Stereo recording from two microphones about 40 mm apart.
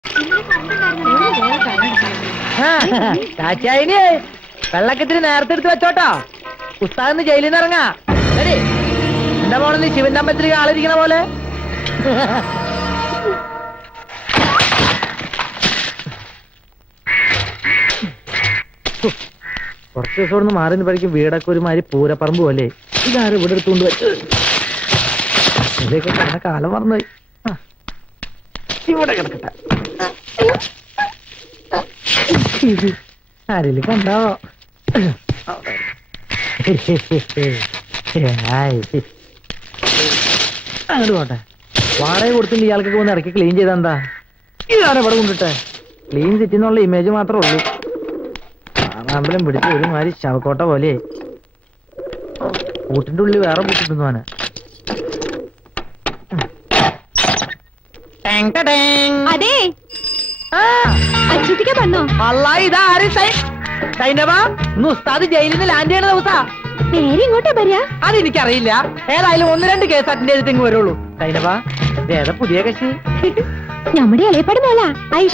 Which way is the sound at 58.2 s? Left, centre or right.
Left.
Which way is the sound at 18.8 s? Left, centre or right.
Left.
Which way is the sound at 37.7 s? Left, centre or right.
Left.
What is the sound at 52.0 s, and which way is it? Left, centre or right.
Bird, left.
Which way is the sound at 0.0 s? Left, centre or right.
Left.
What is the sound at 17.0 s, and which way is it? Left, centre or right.
Quack, left.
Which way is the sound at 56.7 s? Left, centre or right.
Left.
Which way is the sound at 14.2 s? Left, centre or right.
Left.